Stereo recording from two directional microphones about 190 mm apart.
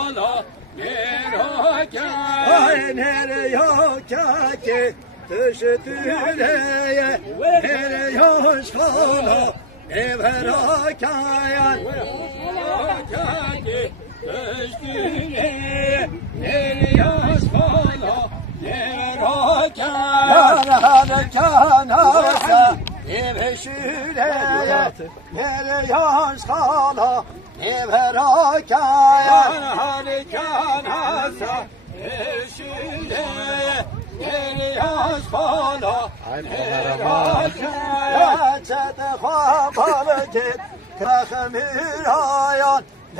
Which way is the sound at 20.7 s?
25° right (ahead or behind).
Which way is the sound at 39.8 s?
15° right (ahead or behind).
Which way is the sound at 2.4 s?
65° left (ahead or behind).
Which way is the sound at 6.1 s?
45° left (ahead or behind).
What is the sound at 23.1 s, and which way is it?
Speech, 30° right (ahead or behind).